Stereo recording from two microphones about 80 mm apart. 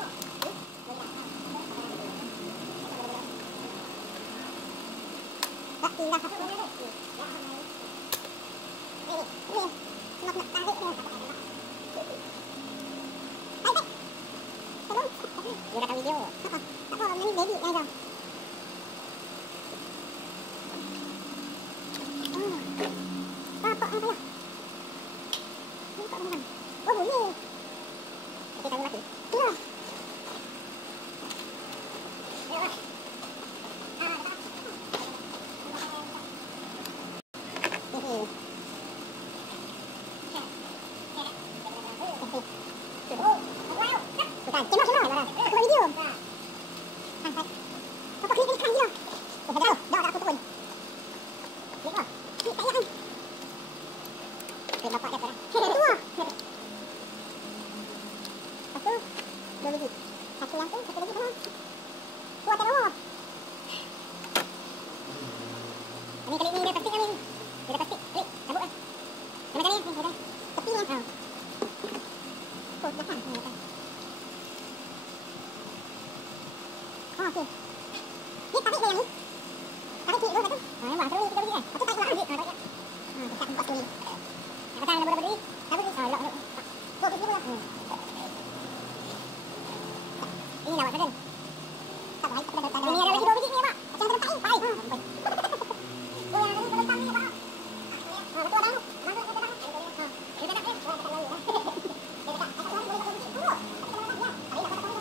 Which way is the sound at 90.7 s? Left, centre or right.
Right.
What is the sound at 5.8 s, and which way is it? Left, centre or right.
Vehicle, left.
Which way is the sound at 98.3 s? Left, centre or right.
Right.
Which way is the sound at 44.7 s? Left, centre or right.
Left.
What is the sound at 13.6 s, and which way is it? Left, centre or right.
Vehicle, left.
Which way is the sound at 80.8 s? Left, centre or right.
Right.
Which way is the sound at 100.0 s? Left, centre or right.
Right.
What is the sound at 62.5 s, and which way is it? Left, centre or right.
Cat, left.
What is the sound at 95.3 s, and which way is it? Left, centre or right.
Turkey, left.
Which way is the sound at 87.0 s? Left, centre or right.
Left.